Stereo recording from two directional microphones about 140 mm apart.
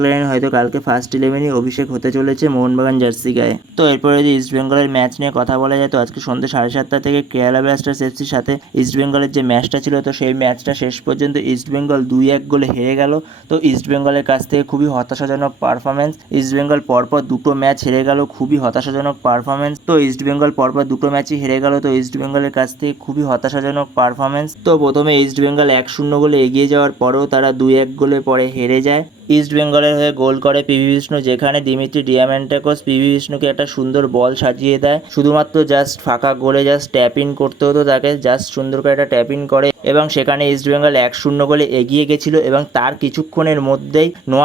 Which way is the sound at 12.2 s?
40° right (ahead or behind).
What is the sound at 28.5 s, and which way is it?
Speech, 45° right (ahead or behind).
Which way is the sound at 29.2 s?
25° right (ahead or behind).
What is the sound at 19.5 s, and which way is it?
Speech, 15° right (ahead or behind).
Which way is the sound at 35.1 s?
25° right (ahead or behind).